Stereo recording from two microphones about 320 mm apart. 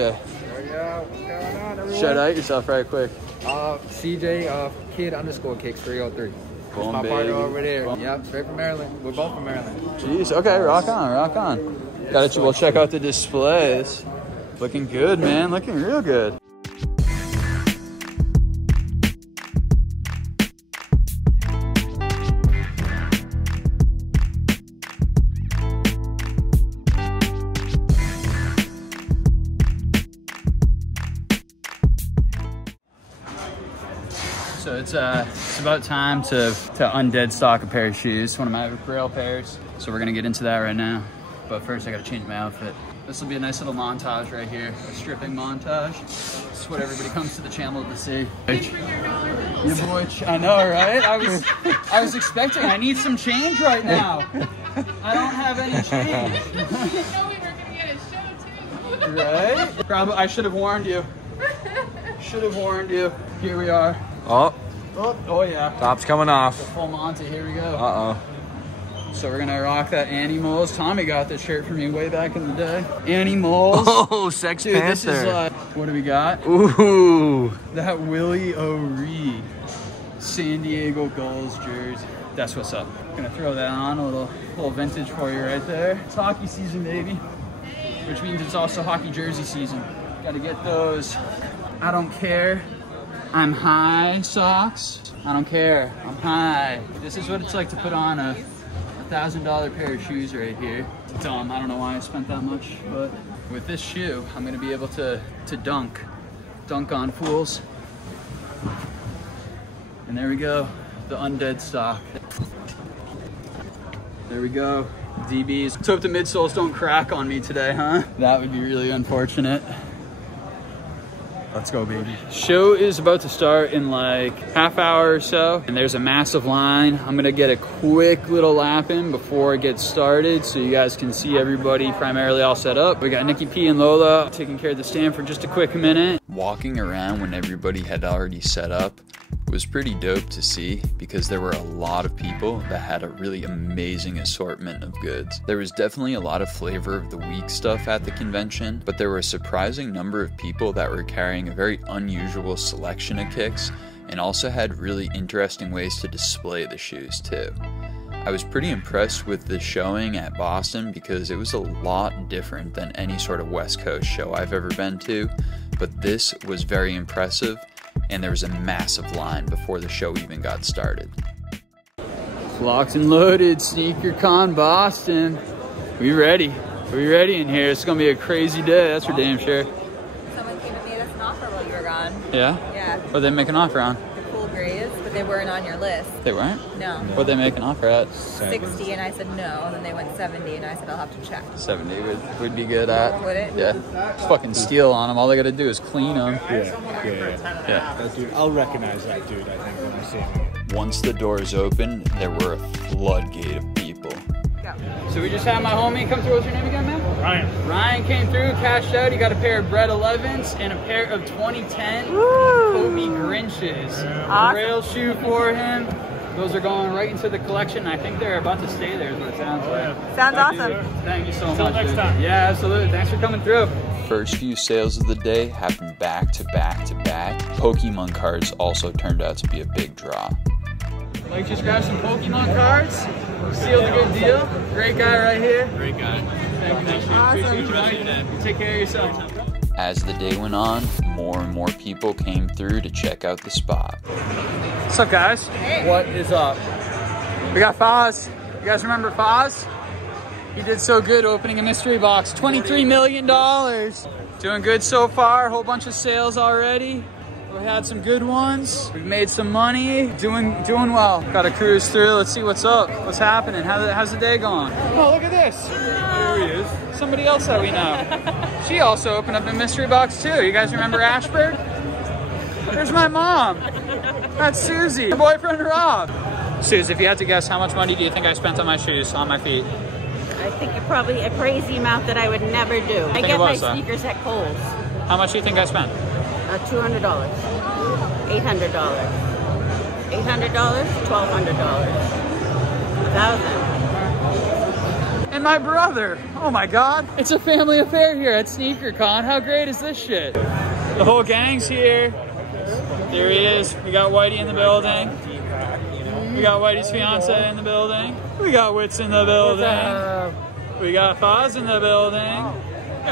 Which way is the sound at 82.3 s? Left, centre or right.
Centre.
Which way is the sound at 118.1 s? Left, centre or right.
Left.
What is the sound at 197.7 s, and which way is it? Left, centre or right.
A man's voice, right.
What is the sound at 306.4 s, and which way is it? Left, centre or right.
Speech, right.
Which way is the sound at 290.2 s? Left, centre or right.
Centre.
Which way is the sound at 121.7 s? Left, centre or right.
Centre.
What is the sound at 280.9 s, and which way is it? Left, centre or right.
Speech, centre.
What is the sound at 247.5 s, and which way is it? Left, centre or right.
A man's voice, centre.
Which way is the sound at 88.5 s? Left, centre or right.
Centre.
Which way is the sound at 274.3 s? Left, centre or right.
Centre.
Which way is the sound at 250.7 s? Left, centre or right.
Centre.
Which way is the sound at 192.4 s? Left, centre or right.
Centre.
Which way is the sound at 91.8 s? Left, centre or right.
Centre.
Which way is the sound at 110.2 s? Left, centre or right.
Centre.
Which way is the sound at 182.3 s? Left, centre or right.
Centre.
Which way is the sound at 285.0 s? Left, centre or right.
Centre.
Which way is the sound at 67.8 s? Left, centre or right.
Centre.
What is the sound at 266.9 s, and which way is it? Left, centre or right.
Speech, centre.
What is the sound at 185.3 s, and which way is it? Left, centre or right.
Speech, centre.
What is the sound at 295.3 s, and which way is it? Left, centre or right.
Speech, centre.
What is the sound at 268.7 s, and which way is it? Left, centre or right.
Speech, centre.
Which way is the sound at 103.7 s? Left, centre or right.
Centre.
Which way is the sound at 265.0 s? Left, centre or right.
Right.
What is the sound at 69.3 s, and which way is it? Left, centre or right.
Speech, centre.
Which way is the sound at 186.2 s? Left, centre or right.
Centre.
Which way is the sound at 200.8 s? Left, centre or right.
Centre.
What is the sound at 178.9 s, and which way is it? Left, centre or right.
Speech, centre.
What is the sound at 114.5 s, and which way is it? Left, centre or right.
Speech, centre.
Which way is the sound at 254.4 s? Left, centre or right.
Centre.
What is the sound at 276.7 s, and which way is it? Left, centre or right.
Speech, centre.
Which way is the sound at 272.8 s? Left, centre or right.
Centre.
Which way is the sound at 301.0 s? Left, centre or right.
Right.